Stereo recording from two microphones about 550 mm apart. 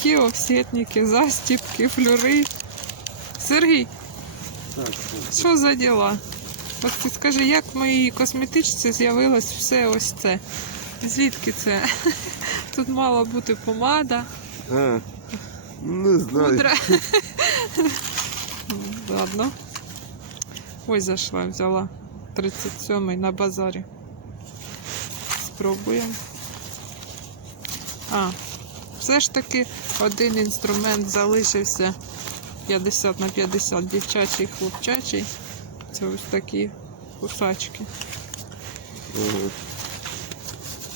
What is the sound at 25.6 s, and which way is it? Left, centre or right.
Speech, left.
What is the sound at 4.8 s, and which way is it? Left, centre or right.
Speech, left.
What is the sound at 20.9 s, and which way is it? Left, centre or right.
Speech, left.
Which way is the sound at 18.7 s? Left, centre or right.
Left.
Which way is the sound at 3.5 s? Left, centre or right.
Left.